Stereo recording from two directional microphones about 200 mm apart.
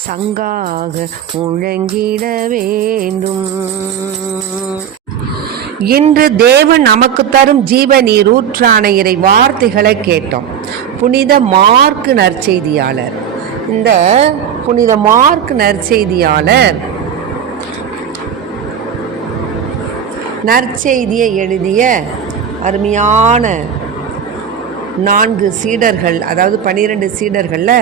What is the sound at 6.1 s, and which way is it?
A woman's voice, 50° right (ahead or behind).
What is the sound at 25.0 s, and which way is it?
A woman's voice, 45° right (ahead or behind).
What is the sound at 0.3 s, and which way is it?
A woman's voice, 45° right (ahead or behind).